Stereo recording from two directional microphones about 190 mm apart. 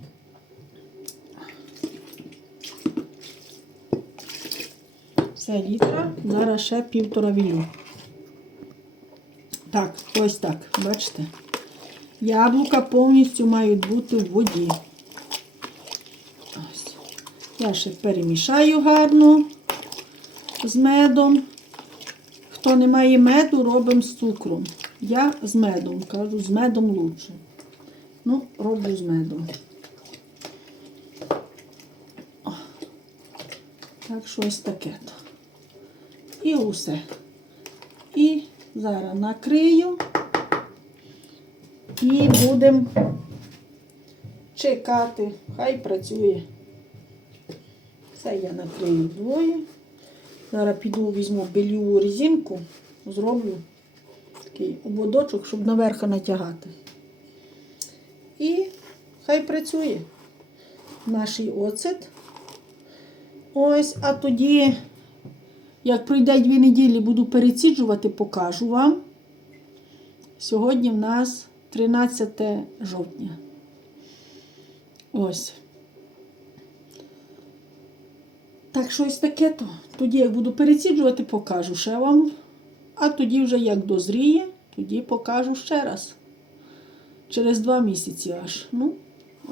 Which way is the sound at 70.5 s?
20° right (ahead or behind).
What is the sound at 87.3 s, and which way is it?
Speech, 25° right (ahead or behind).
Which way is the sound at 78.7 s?
20° right (ahead or behind).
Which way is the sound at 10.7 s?
30° left (ahead or behind).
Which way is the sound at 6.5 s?
35° right (ahead or behind).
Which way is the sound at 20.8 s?
30° right (ahead or behind).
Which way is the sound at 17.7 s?
30° right (ahead or behind).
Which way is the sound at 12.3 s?
30° right (ahead or behind).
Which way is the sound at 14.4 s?
20° left (ahead or behind).